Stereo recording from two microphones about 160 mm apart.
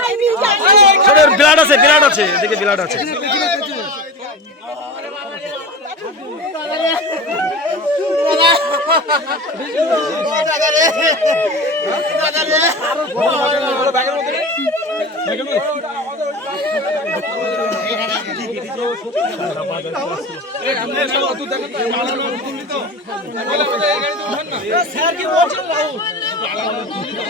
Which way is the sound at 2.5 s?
5° left (ahead or behind).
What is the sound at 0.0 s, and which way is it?
Chatter, 15° right (ahead or behind).